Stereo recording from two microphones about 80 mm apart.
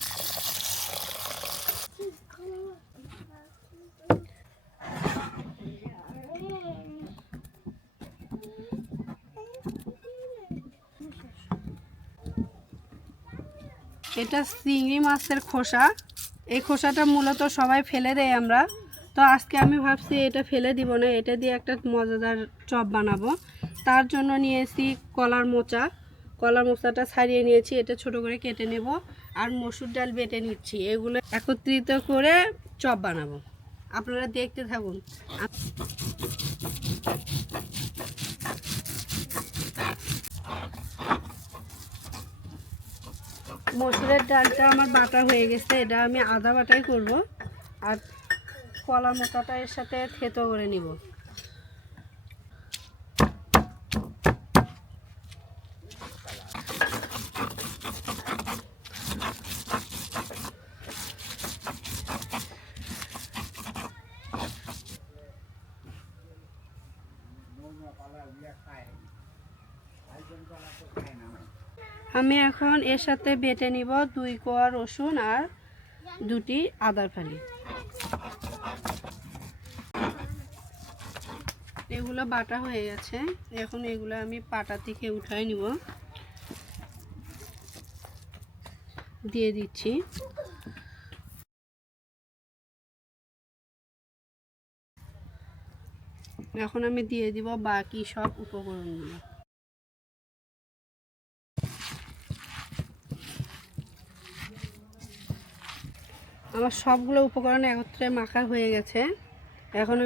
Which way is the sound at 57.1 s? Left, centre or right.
Centre.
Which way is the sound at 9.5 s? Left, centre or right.
Centre.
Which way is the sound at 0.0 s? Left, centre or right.
Centre.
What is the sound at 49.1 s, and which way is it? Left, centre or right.
Speech, left.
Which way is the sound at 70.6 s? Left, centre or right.
Left.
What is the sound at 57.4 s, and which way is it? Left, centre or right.
Rub, centre.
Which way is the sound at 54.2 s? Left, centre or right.
Centre.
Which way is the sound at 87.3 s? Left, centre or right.
Centre.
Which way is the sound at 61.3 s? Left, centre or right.
Centre.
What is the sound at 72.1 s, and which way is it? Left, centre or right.
Speech, left.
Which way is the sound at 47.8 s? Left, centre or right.
Left.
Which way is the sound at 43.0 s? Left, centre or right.
Centre.